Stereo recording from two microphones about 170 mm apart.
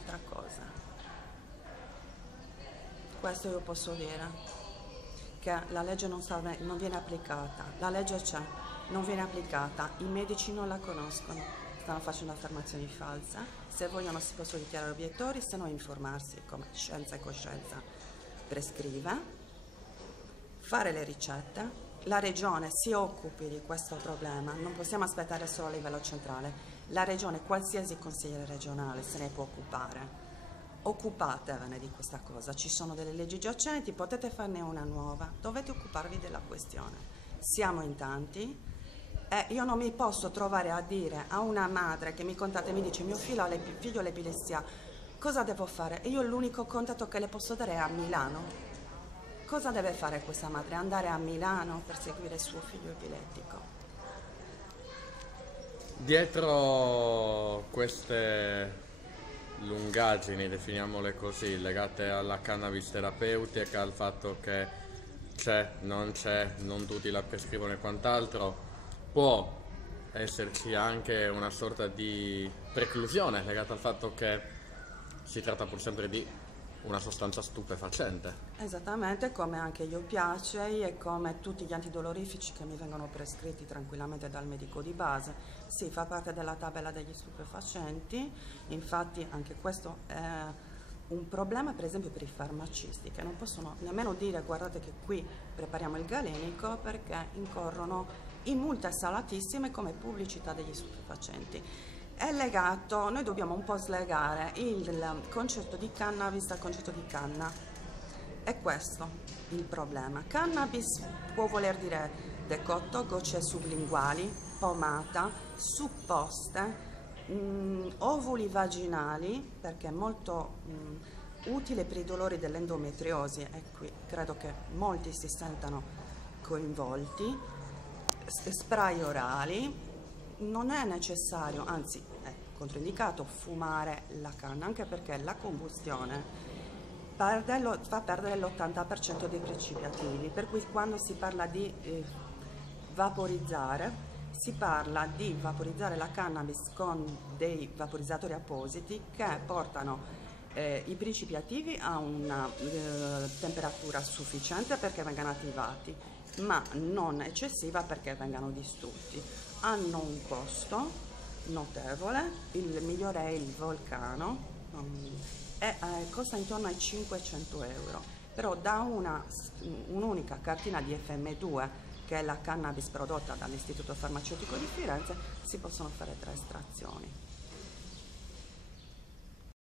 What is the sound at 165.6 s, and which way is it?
A woman's voice, 5° left (ahead or behind).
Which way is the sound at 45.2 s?
5° left (ahead or behind).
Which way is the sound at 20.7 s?
5° left (ahead or behind).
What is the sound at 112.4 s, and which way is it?
A man's voice, centre (ahead or behind).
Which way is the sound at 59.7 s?
25° left (ahead or behind).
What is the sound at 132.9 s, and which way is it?
A man's voice, 5° left (ahead or behind).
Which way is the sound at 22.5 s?
5° left (ahead or behind).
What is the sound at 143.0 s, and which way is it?
A woman's voice, 10° left (ahead or behind).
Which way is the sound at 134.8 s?
5° left (ahead or behind).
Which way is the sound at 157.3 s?
5° left (ahead or behind).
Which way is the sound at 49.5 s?
5° left (ahead or behind).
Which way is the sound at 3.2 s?
5° left (ahead or behind).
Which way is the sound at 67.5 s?
25° left (ahead or behind).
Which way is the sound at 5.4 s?
5° left (ahead or behind).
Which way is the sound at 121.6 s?
Centre (ahead or behind).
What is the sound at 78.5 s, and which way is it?
A woman's voice, centre (ahead or behind).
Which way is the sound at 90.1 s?
5° left (ahead or behind).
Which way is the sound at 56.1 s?
25° left (ahead or behind).